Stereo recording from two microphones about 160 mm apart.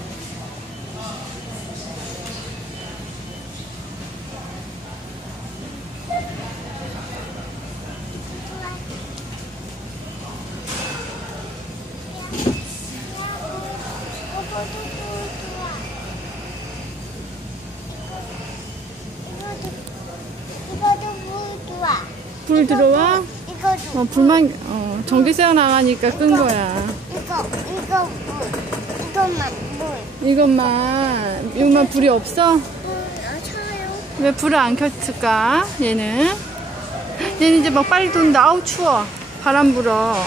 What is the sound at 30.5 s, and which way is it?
Speech, 35° right (ahead or behind).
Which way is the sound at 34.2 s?
Centre (ahead or behind).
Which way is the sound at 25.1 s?
40° right (ahead or behind).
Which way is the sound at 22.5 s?
60° right (ahead or behind).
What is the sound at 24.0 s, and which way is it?
Speech, 25° right (ahead or behind).